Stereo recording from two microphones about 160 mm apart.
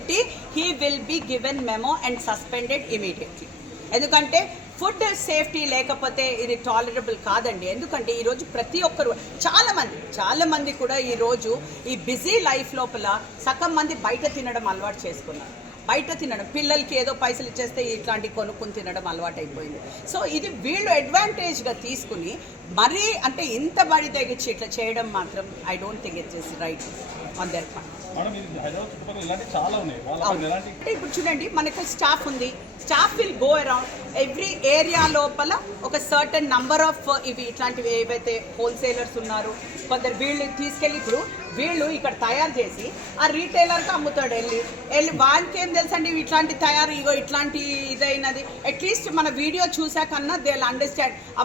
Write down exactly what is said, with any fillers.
he will be given memo and suspended immediately. ఎందుకంటే food safety లేకపోతే ఇది tolerable కాదండి. ఎందుకంటే ఈరోజు ప్రతి ఒక్కరు చాలామంది చాలామంది కూడా ఈరోజు ఈ బిజీ లైఫ్ లోపల సగం మంది బయట తినడం అలవాటు చేసుకున్నారు. బయట తినడం, పిల్లలకి ఏదో పైసలు ఇచ్చేస్తే ఇట్లాంటి కొనుక్కుని తినడం అలవాటు అయిపోయింది. సో ఇది వీళ్ళు అడ్వాంటేజ్గా తీసుకుని మరీ అంటే ఇంత బడి తెగించి ఇట్లా చేయడం మాత్రం I don't think it is right on their part. ఇప్పుడు చూడండి, మనకు స్టాఫ్ ఉంది. Staff will go around every area లోపల ఒక సర్టన్ నంబర్ ఆఫ్ ఇవి ఇట్లాంటివి ఏవైతే హోల్సేలర్స్ ఉన్నారు, కొందరు వీళ్ళు తీసుకెళ్ళి ఇప్పుడు వీళ్ళు ఇక్కడ తయారు చేసి ఆ రీటైలర్కి అమ్ముతాడు. వెళ్ళి వెళ్ళి వాళ్ళకి ఏం తెలుసండి ఇట్లాంటి తయారు ఇగో ఇట్లాంటి ఇదైనది. అట్లీస్ట్ మన వీడియో చూసాకన్నా దే విల్ అండర్స్టాండ్.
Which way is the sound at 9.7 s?
10° right (ahead or behind).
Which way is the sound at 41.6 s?
Centre (ahead or behind).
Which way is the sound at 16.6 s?
40° right (ahead or behind).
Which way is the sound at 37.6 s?
30° right (ahead or behind).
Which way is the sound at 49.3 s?
40° right (ahead or behind).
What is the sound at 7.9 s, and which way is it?
A woman's voice, 40° right (ahead or behind).